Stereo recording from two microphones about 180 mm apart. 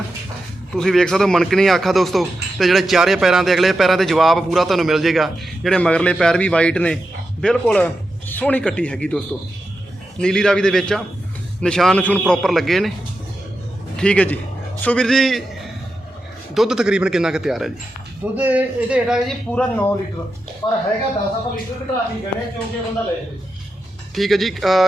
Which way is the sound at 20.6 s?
20° left (ahead or behind).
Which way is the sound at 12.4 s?
Centre (ahead or behind).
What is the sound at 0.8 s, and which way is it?
Speech, 5° left (ahead or behind).